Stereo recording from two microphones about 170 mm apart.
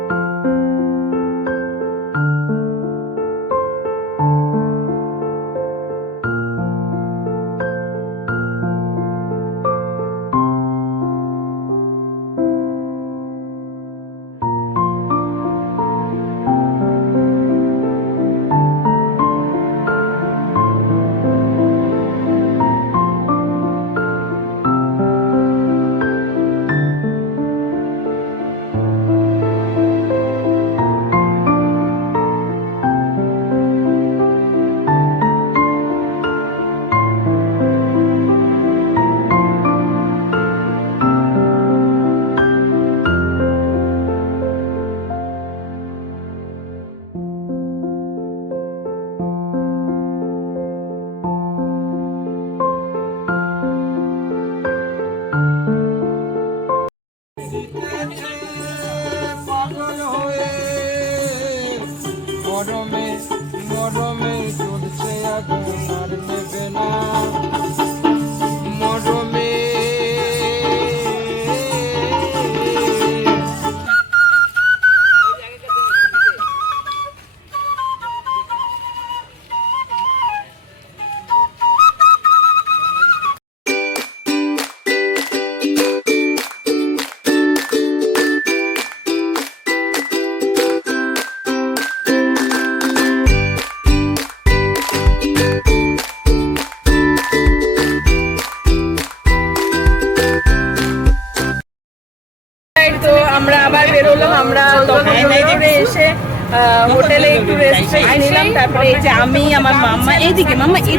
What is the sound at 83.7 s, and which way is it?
Music, 5° left (ahead or behind).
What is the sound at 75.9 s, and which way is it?
Music, 10° left (ahead or behind).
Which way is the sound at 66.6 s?
30° right (ahead or behind).